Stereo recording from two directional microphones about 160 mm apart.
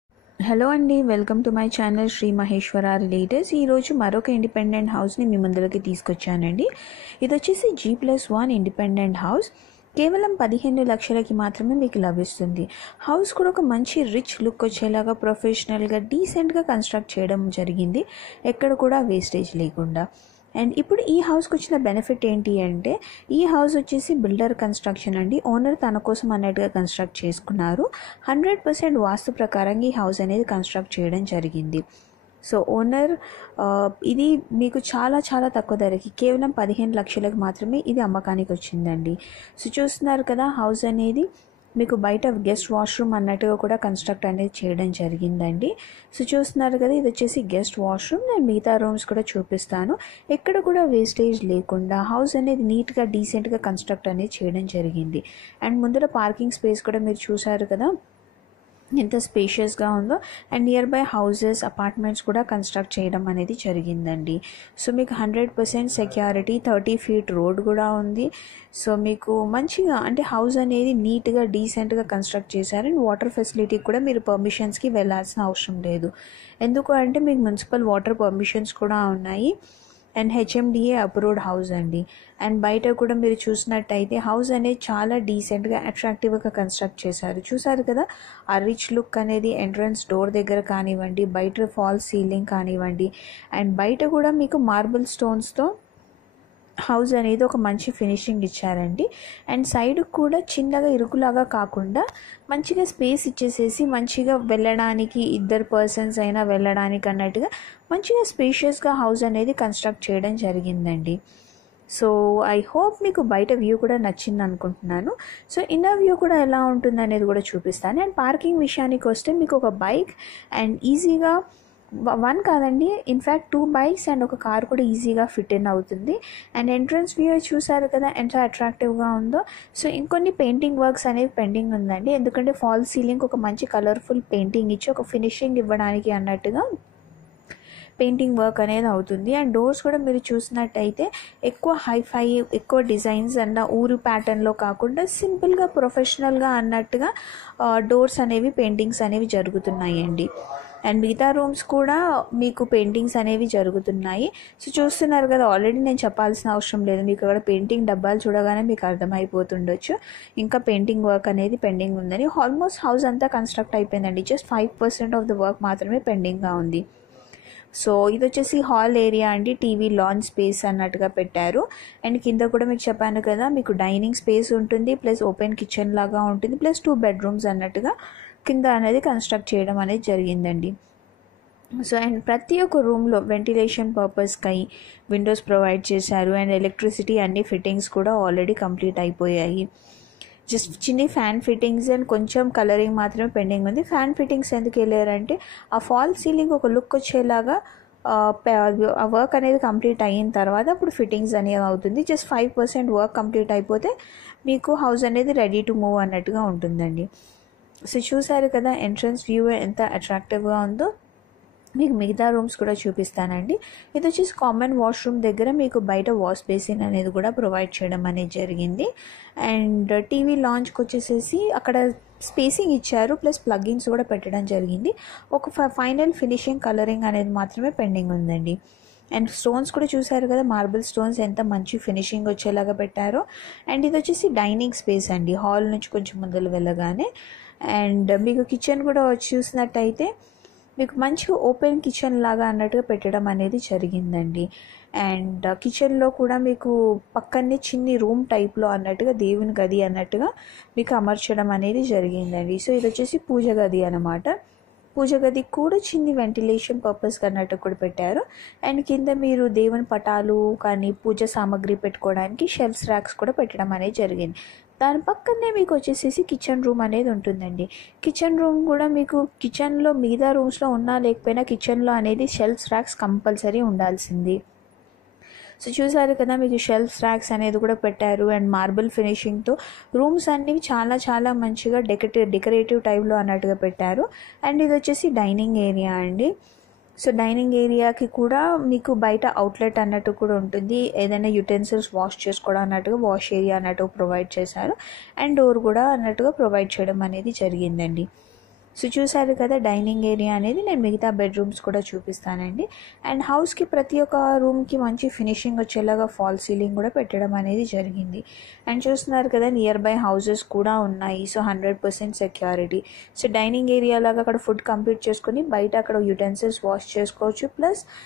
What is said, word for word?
Hello అండి, welcome to my channel Shri Maheshwara రిలేటర్స్. ఈరోజు మరొక ఇండిపెండెంట్ హౌస్ని మీ ముందరికి తీసుకొచ్చానండి. ఇది వచ్చేసి G plus one independent house. కేవలం పదిహేను లక్షలకి మాత్రమే మీకు లభిస్తుంది. హౌస్ కూడా ఒక మంచి రిచ్ లుక్ వచ్చేలాగా ప్రొఫెషనల్గా డీసెంట్గా కన్స్ట్రక్ట్ చేయడం జరిగింది, ఎక్కడ కూడా వేస్టేజ్ లేకుండా. అండ్ ఇప్పుడు ఈ హౌస్కి వచ్చిన బెనిఫిట్ ఏంటి అంటే, ఈ హౌస్ వచ్చేసి బిల్డర్ కన్స్ట్రక్షన్ అండి. ఓనర్ తన కోసం అన్నట్టుగా కన్స్ట్రక్ట్ చేసుకున్నారు. హండ్రెడ్ పర్సెంట్ వాస్తు ప్రకారంగా ఈ హౌస్ అనేది కన్స్ట్రక్ట్ చేయడం జరిగింది. సో ఓనర్ ఇది మీకు చాలా చాలా తక్కువ ధరకి కేవలం పదిహేను లక్షలకు మాత్రమే ఇది అమ్మకానికి వచ్చిందండి. సో చూస్తున్నారు కదా, హౌస్ అనేది మీకు బయట గెస్ట్ వాష్రూమ్ అన్నట్టుగా కూడా కన్స్ట్రక్ట్ అనేది చేయడం జరిగిందండి. సో చూస్తున్నారు కదా, ఇది వచ్చేసి గెస్ట్ వాష్రూమ్. నేను మిగతా రూమ్స్ కూడా చూపిస్తాను. ఎక్కడ కూడా వేస్టేజ్ లేకుండా హౌస్ అనేది నీట్గా డీసెంట్గా కన్స్ట్రక్ట్ అనేది చేయడం జరిగింది. అండ్ ముందర పార్కింగ్ స్పేస్ కూడా మీరు చూసారు కదా ఎంత స్పేషియస్గా ఉందో. And near by houses, apartments కూడా కన్స్ట్రక్ట్ చేయడం అనేది జరిగిందండి. సో మీకు hundred percent security, thirty feet road కూడా ఉంది. సో మీకు మంచిగా అంటే హౌస్ అనేది నీట్గా డీసెంట్గా కన్స్ట్రక్ట్ చేశారు. అండ్ వాటర్ ఫెసిలిటీ కూడా మీరు పర్మిషన్స్కి వెళ్ళాల్సిన అవసరం లేదు. ఎందుకు అంటే మీకు మున్సిపల్ వాటర్ పర్మిషన్స్ కూడా ఉన్నాయి. అండ్ హెచ్ఎండిఏ అప్రూవ్డ్ హౌస్ అండి. అండ్ బయట కూడా మీరు చూసినట్టయితే హౌస్ అనేది చాలా డీసెంట్గా అట్రాక్టివ్గా కన్స్ట్రక్ట్ చేశారు. చూసారు కదా, ఆ రిచ్ లుక్ అనేది ఎంట్రన్స్ డోర్ దగ్గర కానివ్వండి, బయట ఫాల్ సీలింగ్ కానివ్వండి, అండ్ బయట కూడా మీకు మార్బుల్ స్టోన్స్తో హౌస్ అనేది ఒక మంచి ఫినిషింగ్ ఇచ్చారండి. అండ్ సైడ్ కూడా చిన్నగా ఇరుకులాగా కాకుండా మంచిగా స్పేస్ ఇచ్చేసేసి మంచిగా వెళ్ళడానికి, ఇద్దరు పర్సన్స్ అయినా వెళ్ళడానికి అన్నట్టుగా మంచిగా స్పేషియస్గా హౌస్ అనేది కన్స్ట్రక్ట్ చేయడం జరిగిందండి. సో ఐ హోప్ మీకు బయట వ్యూ కూడా నచ్చింది అనుకుంటున్నాను. సో ఇన్నర్ వ్యూ కూడా ఎలా ఉంటుంది అనేది కూడా చూపిస్తాను. అండ్ పార్కింగ్ విషయానికి వస్తే మీకు ఒక బైక్ అండ్ ఈజీగా వన్ కాదండి, ఇన్ఫ్యాక్ట్ టూ బైక్స్ అండ్ ఒక కార్ కూడా ఈజీగా ఫిట్ ఇన్ అవుతుంది. అండ్ ఎంట్రన్స్ వ్యూ చూసారు కదా ఎంత అట్రాక్టివ్గా ఉందో. సో ఇంకొన్ని పెయింటింగ్ వర్క్స్ అనేవి పెండింగ్ ఉందండి, ఎందుకంటే ఫాల్ సీలింగ్ ఒక మంచి కలర్ఫుల్ పెయింటింగ్ ఇచ్చి ఒక ఫినిషింగ్ ఇవ్వడానికి అన్నట్టుగా పెయింటింగ్ వర్క్ అనేది అవుతుంది. అండ్ డోర్స్ కూడా మీరు చూసినట్టయితే ఎక్కువ హైఫై, ఎక్కువ డిజైన్స్ అన్న ఊరు ప్యాటర్న్లో కాకుండా సింపుల్గా ప్రొఫెషనల్గా అన్నట్టుగా డోర్స్ అనేవి పెయింటింగ్స్ అనేవి జరుగుతున్నాయండి. అండ్ మిగతా రూమ్స్ కూడా మీకు పెయింటింగ్స్ అనేవి జరుగుతున్నాయి. సో చూస్తున్నారు కదా, ఆల్రెడీ నేను చెప్పాల్సిన అవసరం లేదు, మీకు అక్కడ పెయింటింగ్ డబ్బాలు చూడగానే మీకు అర్థమైపోతుండొచ్చు ఇంకా పెయింటింగ్ వర్క్ అనేది పెండింగ్ ఉందని. ఆల్మోస్ట్ హౌస్ అంతా కన్స్ట్రక్ట్ అయిపోయిందండి. Just five percent of the work మాత్రమే పెండింగ్గా ఉంది. సో ఇది వచ్చేసి హాల్ ఏరియా అండి, టీవీ లాంచ్ స్పేస్ అన్నట్టుగా పెట్టారు. అండ్ కింద కూడా మీకు చెప్పాను కదా మీకు డైనింగ్ స్పేస్ ఉంటుంది, ప్లస్ ఓపెన్ కిచెన్ లాగా ఉంటుంది, ప్లస్ టూ బెడ్రూమ్స్ అన్నట్టుగా కింద అనేది కన్స్ట్రక్ట్ చేయడం అనేది జరిగిందండి. సో అండ్ ప్రతి ఒక్క రూమ్లో వెంటిలేషన్ పర్పస్కై విండోస్ ప్రొవైడ్ చేశారు. అండ్ ఎలక్ట్రిసిటీ అన్ని ఫిట్టింగ్స్ కూడా ఆల్రెడీ కంప్లీట్ అయిపోయాయి. జస్ట్ చిన్ని ఫ్యాన్ ఫిట్టింగ్స్ అండ్ కొంచెం కలరింగ్ మాత్రమే పెండింగ్ ఉంది. ఫ్యాన్ ఫిట్టింగ్స్ ఎందుకు వెళ్ళారంటే ఆ ఫాల్ సీలింగ్ ఒక లుక్ వచ్చేలాగా ఆ వర్క్ అనేది కంప్లీట్ అయిన తర్వాత అప్పుడు ఫిట్టింగ్స్ అనేవి అవుతుంది. Just five percent work complete అయిపోతే మీకు హౌస్ అనేది రెడీ టు మూవ్ అన్నట్టుగా ఉంటుందండి. సో చూసారు కదా ఎంట్రన్స్ వ్యూ ఎంత అట్రాక్టివ్గా ఉందో. మీకు మిగతా రూమ్స్ కూడా చూపిస్తానండి. ఇది వచ్చేసి కామన్ వాష్రూమ్ దగ్గర మీకు బయట వాష్ బేసిన్ అనేది కూడా ప్రొవైడ్ చేయడం అనేది జరిగింది. అండ్ టీవీ లాంచ్కి వచ్చేసేసి అక్కడ స్పేసింగ్ ఇచ్చారు, ప్లస్ ప్లగ్ఇన్స్ కూడా పెట్టడం జరిగింది. ఒక ఫైనల్ ఫినిషింగ్ కలరింగ్ అనేది మాత్రమే పెండింగ్ ఉందండి. అండ్ స్టోన్స్ కూడా చూసారు కదా, మార్బుల్ స్టోన్స్ ఎంత మంచి ఫినిషింగ్ వచ్చేలాగా పెట్టారో. అండ్ ఇది వచ్చేసి డైనింగ్ స్పేస్ అండి, హాల్ నుంచి కొంచెం ముందలు వెళ్ళగానే. అండ్ మీకు కిచెన్ కూడా వచ్చి చూసినట్టయితే మీకు మంచి ఓపెన్ కిచెన్ లాగా అన్నట్టుగా పెట్టడం అనేది జరిగిందండి. అండ్ కిచెన్లో కూడా మీకు పక్కనే చిన్ని రూమ్ టైప్లో అన్నట్టుగా దేవుని గది అన్నట్టుగా మీకు అమర్చడం అనేది జరిగిందండి. సో ఇది వచ్చేసి పూజ గది అన్నమాట. పూజ గది కూడా చిన్ని వెంటిలేషన్ పర్పస్కి అన్నట్టు కూడా పెట్టారు. అండ్ కింద మీరు దేవుని పటాలు కానీ పూజ సామాగ్రి పెట్టుకోవడానికి షెల్ఫ్స్ ర్యాక్స్ కూడా పెట్టడం అనేది జరిగింది. దాని పక్కనే మీకు వచ్చేసేసి కిచెన్ రూమ్ అనేది ఉంటుందండి. కిచెన్ రూమ్ కూడా మీకు కిచెన్లో మిగతా రూమ్స్లో ఉన్నా లేకపోయినా కిచెన్లో అనేది షెల్ఫ్స్ ర్యాక్స్ కంపల్సరీ ఉండాల్సింది. సో చూసారు కదా మీకు షెల్ఫ్స్ ర్యాక్స్ అనేది కూడా పెట్టారు. అండ్ మార్బుల్ ఫినిషింగ్తో రూమ్స్ అన్నీ చాలా చాలా మంచిగా డెకరేటివ్ డెకరేటివ్ టైప్లో అన్నట్టుగా పెట్టారు. అండ్ ఇది వచ్చేసి డైనింగ్ ఏరియా అండి. సో డైనింగ్ ఏరియాకి కూడా మీకు బయట అవుట్లెట్ అన్నట్టు కూడా ఉంటుంది. ఏదైనా యుటెన్సిల్స్ వాష్ చేసుకోవడం అన్నట్టుగా వాష్ ఏరియా అన్నట్టు ప్రొవైడ్ చేశారు. అండ్ డోర్ కూడా అన్నట్టుగా ప్రొవైడ్ చేయడం అనేది జరిగిందండి. సో చూసారు కదా డైనింగ్ ఏరియా అనేది. నేను మిగతా బెడ్రూమ్స్ కూడా చూపిస్తానండి. అండ్ హౌస్కి ప్రతి ఒక్క రూమ్కి మంచి ఫినిషింగ్ వచ్చేలాగా ఫాల్ సీలింగ్ కూడా పెట్టడం అనేది జరిగింది. అండ్ చూస్తున్నారు కదా నియర్ బై హౌసెస్ కూడా ఉన్నాయి. So hundred percent security. So dining area లాగా అక్కడ ఫుడ్ కంప్లీట్ చేసుకుని బయట అక్కడ యుటెన్సిల్స్ వాష్ చేసుకోవచ్చు. ప్లస్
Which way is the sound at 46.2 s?
30° left (ahead or behind).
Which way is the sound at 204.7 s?
35° left (ahead or behind).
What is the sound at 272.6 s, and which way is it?
A woman's voice, 35° left (ahead or behind).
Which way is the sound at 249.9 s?
35° left (ahead or behind).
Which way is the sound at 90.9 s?
35° left (ahead or behind).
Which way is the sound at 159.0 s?
35° left (ahead or behind).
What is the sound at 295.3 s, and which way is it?
A woman's voice, 30° left (ahead or behind).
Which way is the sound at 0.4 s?
50° left (ahead or behind).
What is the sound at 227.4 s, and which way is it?
Speech, 30° left (ahead or behind).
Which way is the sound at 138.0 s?
35° left (ahead or behind).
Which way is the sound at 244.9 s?
30° left (ahead or behind).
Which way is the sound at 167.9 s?
30° left (ahead or behind).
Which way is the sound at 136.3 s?
30° left (ahead or behind).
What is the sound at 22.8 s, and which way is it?
Speech, 40° left (ahead or behind).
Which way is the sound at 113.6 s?
30° left (ahead or behind).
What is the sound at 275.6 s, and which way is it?
A woman's voice, 25° left (ahead or behind).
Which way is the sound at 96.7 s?
35° left (ahead or behind).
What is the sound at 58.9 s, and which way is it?
Speech, 35° left (ahead or behind).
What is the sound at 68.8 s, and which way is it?
A woman's voice, 30° left (ahead or behind).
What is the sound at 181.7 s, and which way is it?
A woman's voice, 30° left (ahead or behind).